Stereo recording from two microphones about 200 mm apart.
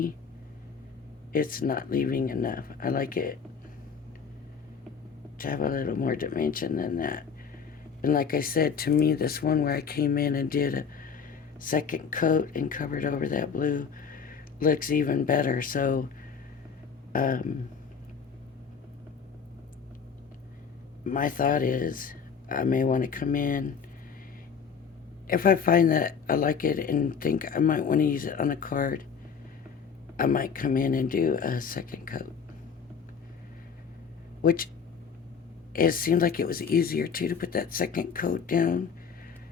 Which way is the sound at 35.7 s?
45° left (ahead or behind).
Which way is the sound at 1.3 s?
45° left (ahead or behind).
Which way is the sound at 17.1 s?
45° left (ahead or behind).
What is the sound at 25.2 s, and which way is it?
Speech, 45° left (ahead or behind).